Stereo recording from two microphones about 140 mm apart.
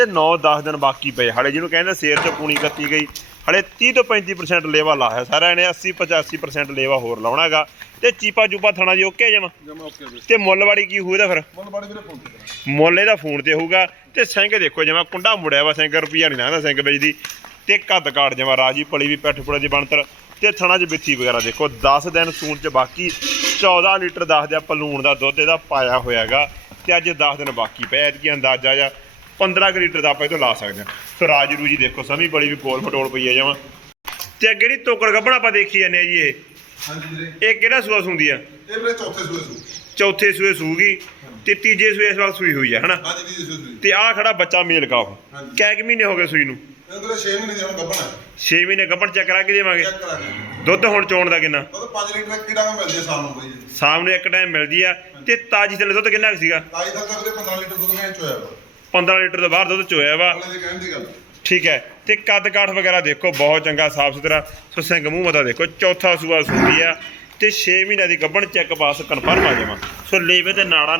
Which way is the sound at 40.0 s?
5° left (ahead or behind).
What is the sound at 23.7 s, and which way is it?
A man's voice, 15° left (ahead or behind).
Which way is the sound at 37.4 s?
5° left (ahead or behind).